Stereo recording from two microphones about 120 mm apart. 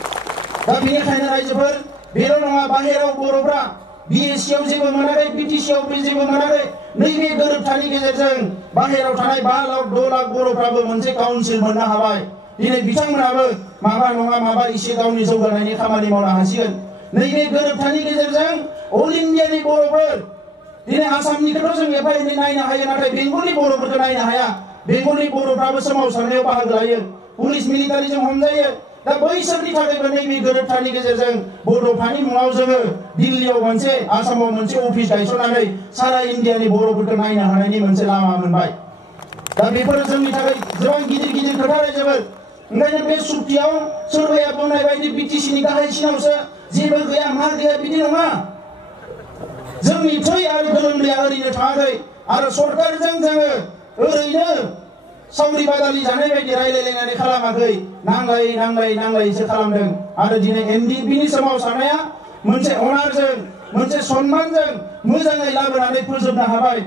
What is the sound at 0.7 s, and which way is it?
A man's voice, 45° right (ahead or behind).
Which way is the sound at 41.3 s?
30° right (ahead or behind).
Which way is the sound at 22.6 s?
30° right (ahead or behind).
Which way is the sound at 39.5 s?
40° left (ahead or behind).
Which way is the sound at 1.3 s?
30° right (ahead or behind).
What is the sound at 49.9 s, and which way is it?
A man's voice, 30° right (ahead or behind).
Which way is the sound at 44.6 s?
30° right (ahead or behind).